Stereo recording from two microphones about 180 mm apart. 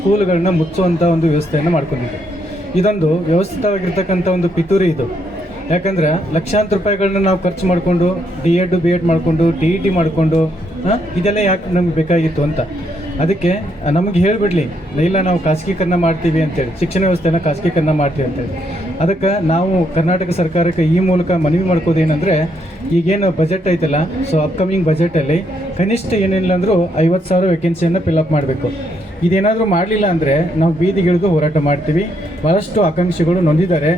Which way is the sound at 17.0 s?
35° left (ahead or behind).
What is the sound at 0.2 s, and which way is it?
Speech, 40° left (ahead or behind).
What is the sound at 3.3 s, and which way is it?
Speech, 35° left (ahead or behind).